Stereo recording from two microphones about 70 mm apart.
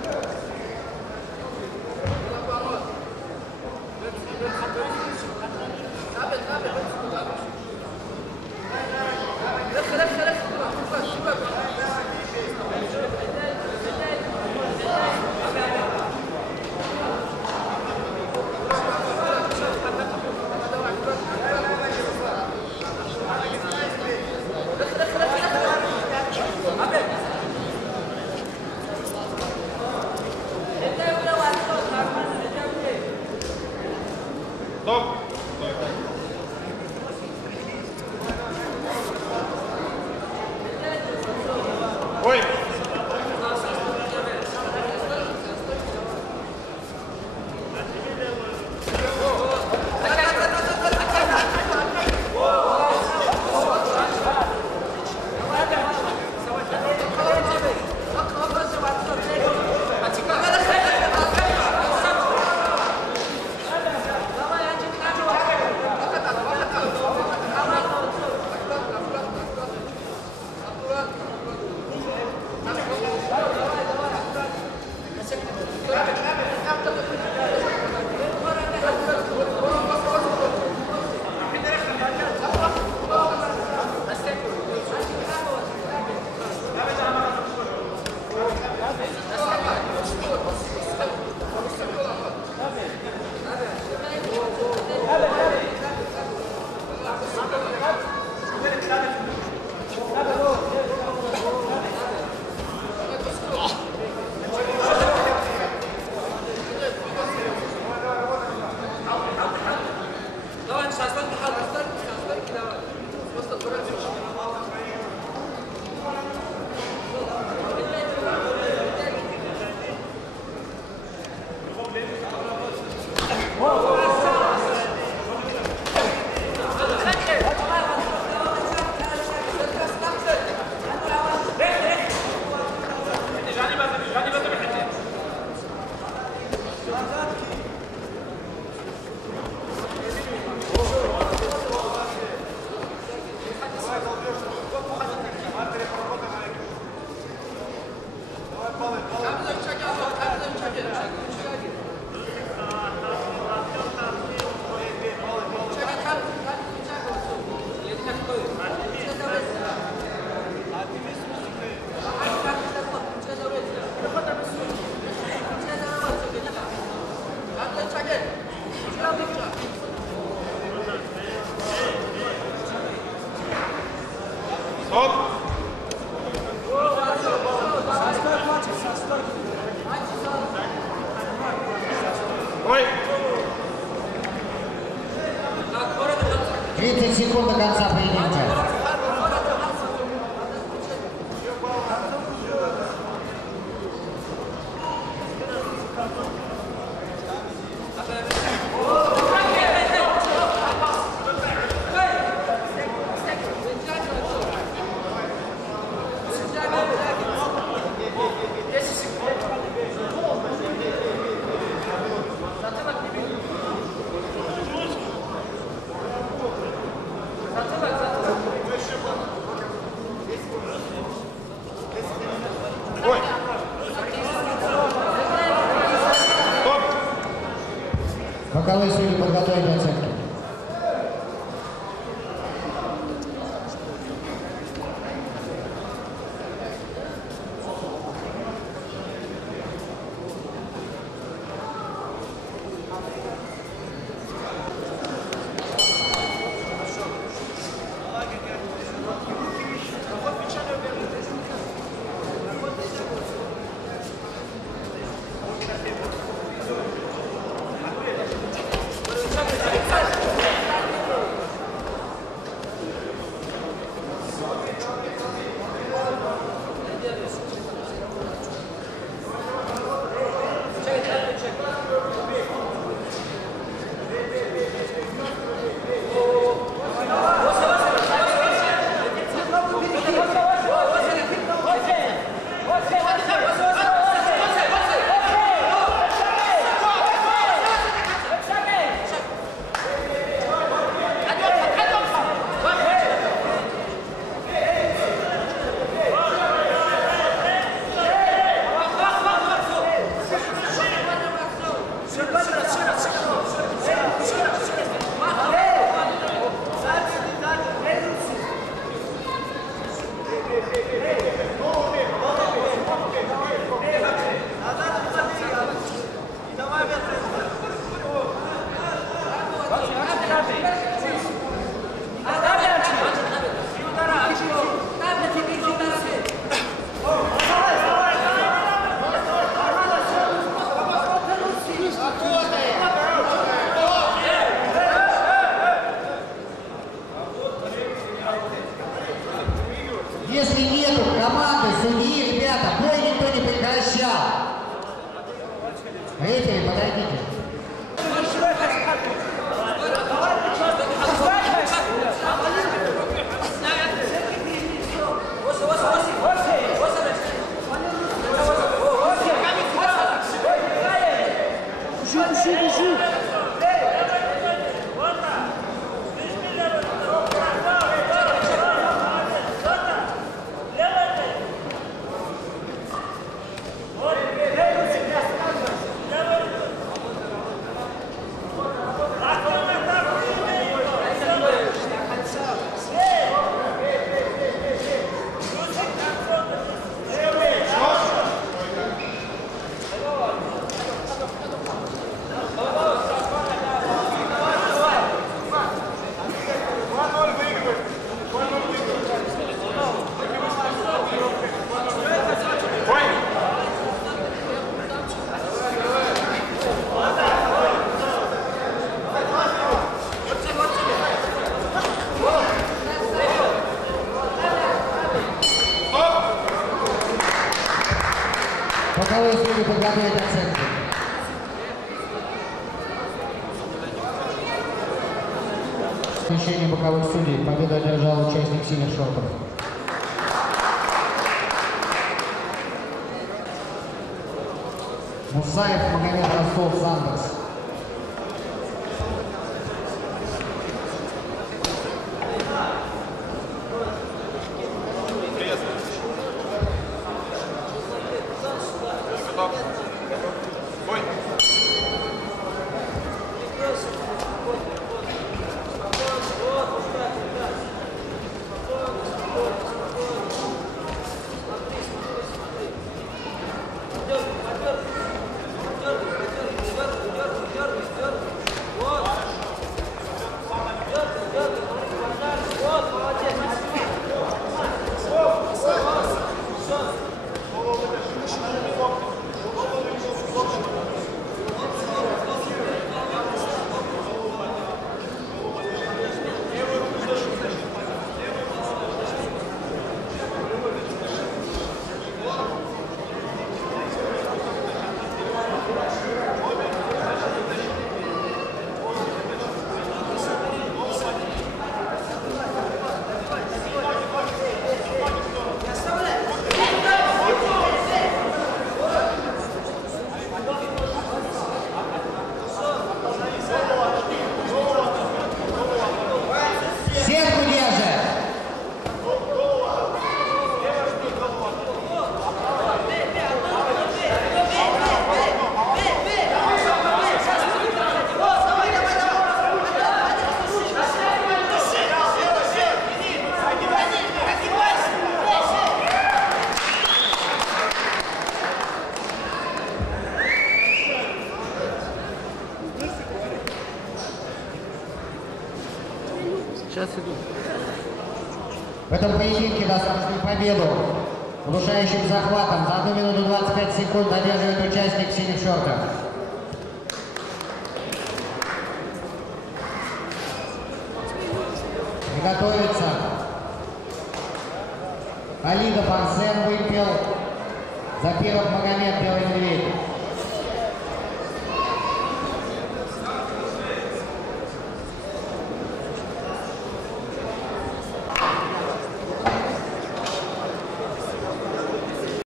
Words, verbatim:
тридцать секунд до конца поединка. Боковые судьи подготовить оценки. Если нету команды судьи, ребята, бой никто не прекращал. Рефери, подойдите. Боковые судьи подготовят оценку. Решение боковых судей. Победу одержал участник синих шортов. Мусаев Магомед Расул Сандерс. Сейчас иду. В этом поединке доставшую победу внушающим захватом за одну минуту двадцать пять секунд одерживает участник в синих шортах. Приготовиться. Алида Пансен выпил. Запиров Магомед, белый медведь.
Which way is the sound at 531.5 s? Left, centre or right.
Centre.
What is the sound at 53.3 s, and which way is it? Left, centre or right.
Basketball bounce, centre.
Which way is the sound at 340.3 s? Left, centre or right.
Left.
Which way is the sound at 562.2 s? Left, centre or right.
Left.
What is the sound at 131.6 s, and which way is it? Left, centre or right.
Basketball bounce, right.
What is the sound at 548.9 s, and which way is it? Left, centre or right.
Speech, left.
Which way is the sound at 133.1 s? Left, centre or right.
Centre.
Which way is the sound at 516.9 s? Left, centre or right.
Left.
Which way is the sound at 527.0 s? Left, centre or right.
Centre.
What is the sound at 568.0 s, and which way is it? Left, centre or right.
A man's voice, left.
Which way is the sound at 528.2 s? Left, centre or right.
Centre.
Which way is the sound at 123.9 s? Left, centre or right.
Centre.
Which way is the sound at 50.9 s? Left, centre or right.
Centre.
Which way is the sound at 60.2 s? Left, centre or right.
Centre.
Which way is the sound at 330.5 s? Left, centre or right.
Right.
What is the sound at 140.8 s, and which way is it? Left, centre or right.
Basketball bounce, centre.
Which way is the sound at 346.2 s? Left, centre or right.
Left.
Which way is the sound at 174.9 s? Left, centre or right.
Centre.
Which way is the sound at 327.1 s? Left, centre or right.
Right.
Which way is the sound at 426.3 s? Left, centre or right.
Left.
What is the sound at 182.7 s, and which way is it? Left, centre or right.
Basketball bounce, centre.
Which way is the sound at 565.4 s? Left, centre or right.
Left.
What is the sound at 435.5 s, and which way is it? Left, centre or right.
A man's voice, left.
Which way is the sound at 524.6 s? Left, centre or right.
Centre.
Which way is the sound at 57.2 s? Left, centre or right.
Centre.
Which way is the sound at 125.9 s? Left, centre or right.
Centre.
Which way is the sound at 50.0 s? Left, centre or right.
Centre.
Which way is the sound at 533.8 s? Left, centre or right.
Centre.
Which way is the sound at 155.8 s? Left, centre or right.
Centre.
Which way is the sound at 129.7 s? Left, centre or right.
Right.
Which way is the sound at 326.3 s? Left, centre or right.
Centre.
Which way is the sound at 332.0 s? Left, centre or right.
Left.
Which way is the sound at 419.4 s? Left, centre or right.
Right.